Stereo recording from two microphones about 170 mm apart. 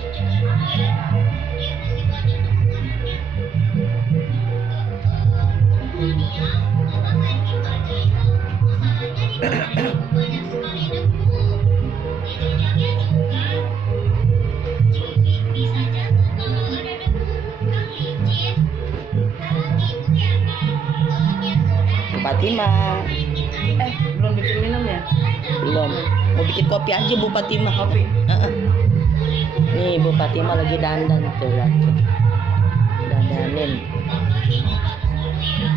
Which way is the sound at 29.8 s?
30° left (ahead or behind).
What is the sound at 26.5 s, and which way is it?
Speech, 30° left (ahead or behind).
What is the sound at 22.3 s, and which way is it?
Speech, 10° left (ahead or behind).